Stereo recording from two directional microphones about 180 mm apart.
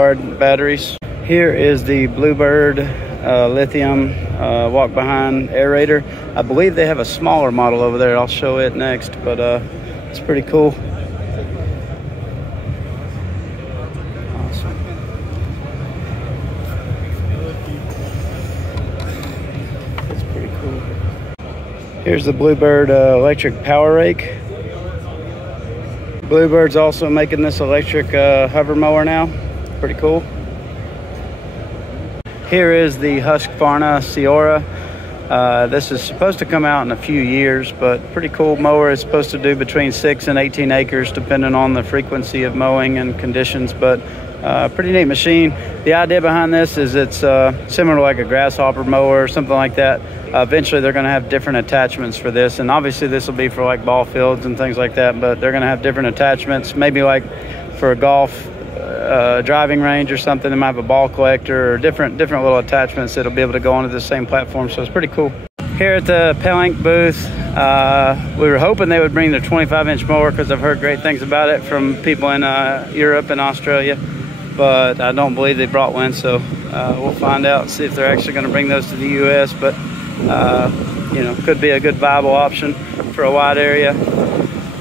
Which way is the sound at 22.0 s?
10° right (ahead or behind).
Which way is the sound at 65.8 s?
5° right (ahead or behind).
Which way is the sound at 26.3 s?
10° left (ahead or behind).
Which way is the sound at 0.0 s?
15° right (ahead or behind).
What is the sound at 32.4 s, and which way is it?
Speech, 10° right (ahead or behind).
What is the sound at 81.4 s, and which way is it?
Speech, 15° right (ahead or behind).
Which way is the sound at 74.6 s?
25° right (ahead or behind).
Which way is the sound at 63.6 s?
5° right (ahead or behind).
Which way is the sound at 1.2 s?
10° left (ahead or behind).